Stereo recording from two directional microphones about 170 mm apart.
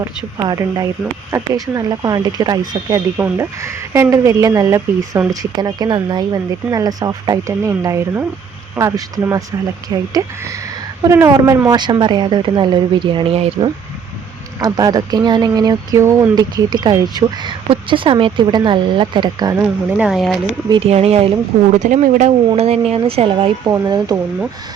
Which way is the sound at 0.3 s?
20° right (ahead or behind).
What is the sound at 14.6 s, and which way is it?
Speech, 20° right (ahead or behind).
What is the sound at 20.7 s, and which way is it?
Speech, 35° right (ahead or behind).